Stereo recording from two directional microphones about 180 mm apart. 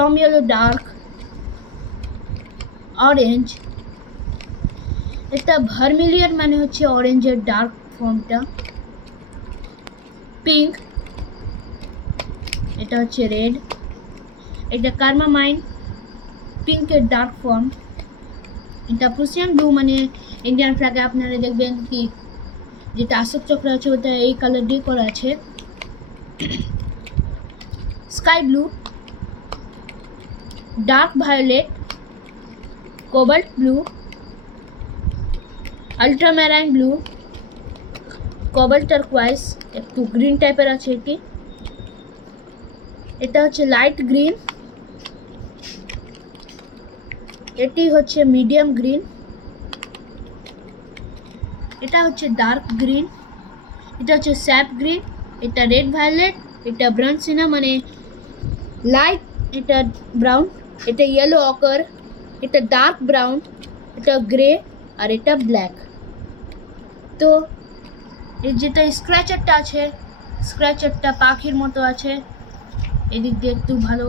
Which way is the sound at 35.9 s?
85° right.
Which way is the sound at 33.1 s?
85° right.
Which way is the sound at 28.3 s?
90° right.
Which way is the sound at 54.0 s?
90° right.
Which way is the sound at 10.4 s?
85° right.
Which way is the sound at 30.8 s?
90° right.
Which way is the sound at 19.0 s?
85° right.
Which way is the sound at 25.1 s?
90° right.